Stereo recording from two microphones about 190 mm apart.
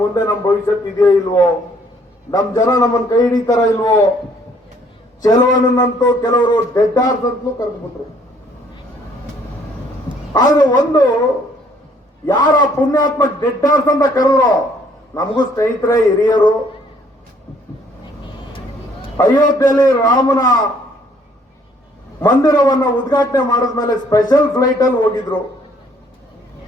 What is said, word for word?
ಮುಂದೆ ನಮ್ಮ ಭವಿಷ್ಯತ್ ಇದೆಯೋ ಇಲ್ವೋ, ನಮ್ ಜನ ನಮ್ಮನ್ನ ಕೈ ಹಿಡಿತಾರ ಇಲ್ವೋ. ಚೆಲುವಣ್ಣನಂತೂ ಕೆಲವರು ಡೆಡ್ ಆರ್ಸ್ ಅಂತಲೂ ಕರೆದ್ಬಿಟ್ರು. ಆದ್ರೆ ಒಂದು ಯಾರ ಪುಣ್ಯಾತ್ಮ ಡೆಡ್ ಆರ್ಸ್ ಅಂತ ಕರೆದ್ರು, ನಮಗೂ ಸ್ನೇಹಿತರೆ ಹಿರಿಯರು, ಅಯೋಧ್ಯೆಯಲ್ಲಿ ರಾಮನ ಮಂದಿರವನ್ನ ಉದ್ಘಾಟನೆ ಮಾಡಿದ್ಮೇಲೆ ಸ್ಪೆಷಲ್ ಫ್ಲೈಟ್ ಅಲ್ಲಿ ಹೋಗಿದ್ರು.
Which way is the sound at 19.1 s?
15° left (ahead or behind).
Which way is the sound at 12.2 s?
20° left (ahead or behind).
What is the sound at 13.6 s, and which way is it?
A man's voice, 20° left (ahead or behind).